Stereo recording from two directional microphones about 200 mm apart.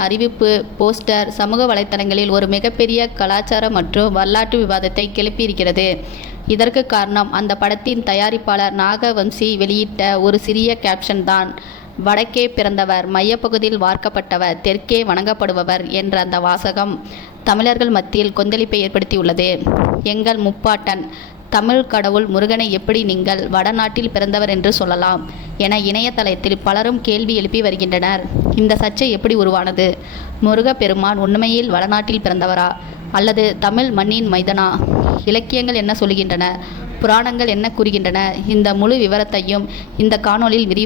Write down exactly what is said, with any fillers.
அறிவிப்பு போஸ்டர் சமூக வலைத்தளங்களில் ஒரு மிகப்பெரிய கலாச்சார மற்றும் வரலாற்று விவாதத்தை கிளப்பியிருக்கிறது. இதற்கு காரணம் அந்த படத்தின் தயாரிப்பாளர் நாகவம்சி வெளியிட்ட ஒரு சிறிய கேப்ஷன் தான். வடக்கே பிறந்தவர், மையப்பகுதியில் வார்க்கப்பட்டவர், தெற்கே வணங்கப்படுபவர் என்ற அந்த வாசகம் தமிழர்கள் மத்தியில் கொந்தளிப்பை ஏற்படுத்தியுள்ளது. எங்கள் முப்பாட்டன் தமிழ் கடவுள் முருகனை எப்படி நீங்கள் வடநாட்டில் பிறந்தவர் என்று சொல்லலாம் என இணையதளத்தில் பலரும் கேள்வி எழுப்பி வருகின்றனர். இந்த சர்ச்சை எப்படி உருவானது? முருகப்பெருமான் உண்மையில் வடநாட்டில் பிறந்தவரா அல்லது தமிழ் மண்ணின் மைதனா? இலக்கியங்கள் என்ன சொல்கின்றன? புராணங்கள் என்ன கூறுகின்றன? இந்த முழு விவரத்தையும் இந்த காணொளியில் விரிவாக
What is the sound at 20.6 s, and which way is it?
A woman's voice, 45° left (ahead or behind).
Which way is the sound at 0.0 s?
40° left (ahead or behind).